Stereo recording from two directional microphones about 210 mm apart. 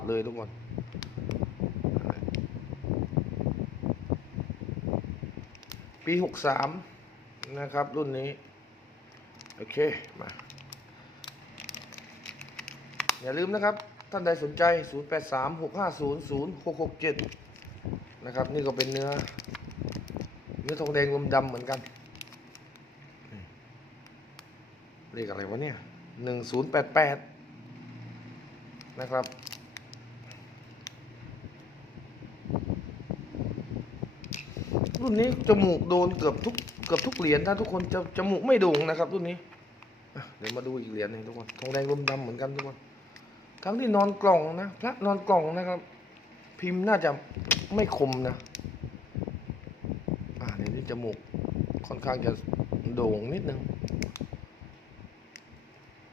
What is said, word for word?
เลยทุกคนปีหกสามนะครับรุ่นนี้โอเคมาอย่าลืมนะครับท่านใดสนใจศูนย์ แปด สาม หก ห้า ศูนย์ ศูนย์ หก หก เจ็ดนะครับนี่ก็เป็นเนื้อเนื้อทองแดงลมดำเหมือนกันเลขอะไรวะเนี่ยหนึ่งศูนย์แปดแปดนะครับรุ่นนี้จมูกโดนเกือบทุกเกือบทุกเหรียญถ้าทุกคนจะจมูกไม่โด่งนะครับรุ่นนี้เดี๋ยวมาดูอีกเหรียญหนึ่งทุกคนทองแดงลมดำเหมือนกันทุกคนทั้งที่นอนกล่องนะพระนอนกล่องนะครับพิมพ์น่าจะไม่คมนะอ่าเดี๋ยวนี้จมูกค่อนข้างจะโด่งนิดนึง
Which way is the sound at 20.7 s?
15° left (ahead or behind).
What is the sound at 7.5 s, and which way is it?
Speech, 10° left (ahead or behind).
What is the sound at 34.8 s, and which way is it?
Speech, 15° left (ahead or behind).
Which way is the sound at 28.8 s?
15° left (ahead or behind).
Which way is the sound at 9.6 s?
10° left (ahead or behind).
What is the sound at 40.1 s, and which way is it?
A woman's voice, 15° left (ahead or behind).